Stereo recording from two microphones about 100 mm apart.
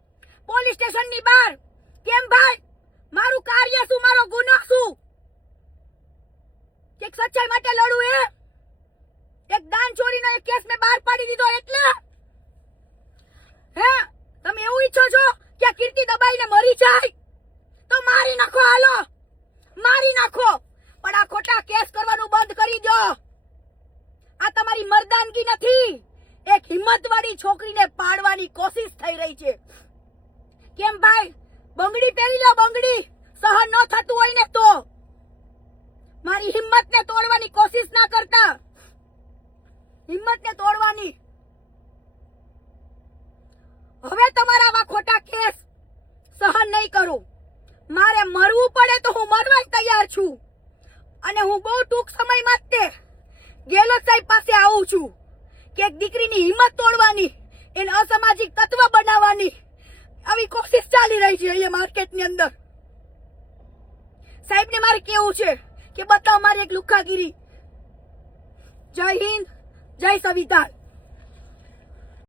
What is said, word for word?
Police સ્ટેશનની બહાર. કેમ ભાઈ? મારું કાર્ય શું, મારો ગુનો શું? એક સચ્ચાઈ માટે લડું એ એક દાન ચોરીનો એક કેસ મેં બહાર પાડી દીધો એટલે હે તમે એવું ઈચ્છો છો કે કીર્તિ દબાઈને મરી જાય? તો મારી નાખો, હાલો મારી નાખો, પણ આ ખોટા કેસ કરવાનું બંધ કરી દો. આ તમારી મર્દાનગી નથી, એક હિંમતવાળી છોકરીને પાડવાની કોશિશ થઈ રહી છે. કેમ ભાઈ? બંગડી પહેરી લો, બંગડી. સહન ન થતું હોય ને તો મારી હિંમતને તોડવાની કોશિશ ના કરતા. હિંમતને તોડવાની. હવે તમારા આવા ખોટા કેસ સહન નહીં કરું. મારે મરવું પડે તો હું મરવા તૈયાર છું, અને હું બહુ ટૂંક સમયમાં જ તે ગેહલોત સાહેબ પાસે આવું છું કે એક દીકરીની હિંમત તોડવાની, એને અસામાજિક તત્વ બનાવવાની આવી કોશિશ ચાલી રહી છે અહીંયા માર્કેટની અંદર. સાહેબને મારે કેવું છે કે બતાવો મારી એક લુખ્ખાગીરી. જય હિન્દ, જય સંવિધાન.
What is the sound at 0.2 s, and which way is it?
A woman's voice, 15° left (ahead or behind).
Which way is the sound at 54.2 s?
15° left (ahead or behind).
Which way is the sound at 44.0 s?
15° left (ahead or behind).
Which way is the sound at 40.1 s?
15° left (ahead or behind).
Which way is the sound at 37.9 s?
15° left (ahead or behind).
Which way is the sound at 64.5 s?
15° left (ahead or behind).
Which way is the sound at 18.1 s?
15° left (ahead or behind).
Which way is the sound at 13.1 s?
15° left (ahead or behind).